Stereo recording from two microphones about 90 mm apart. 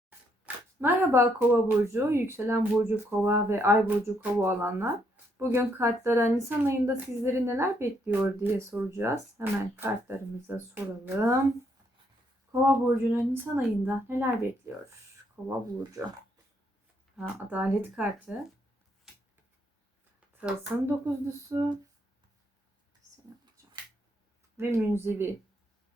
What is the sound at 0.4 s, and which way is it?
A woman's voice, 25° right (ahead or behind).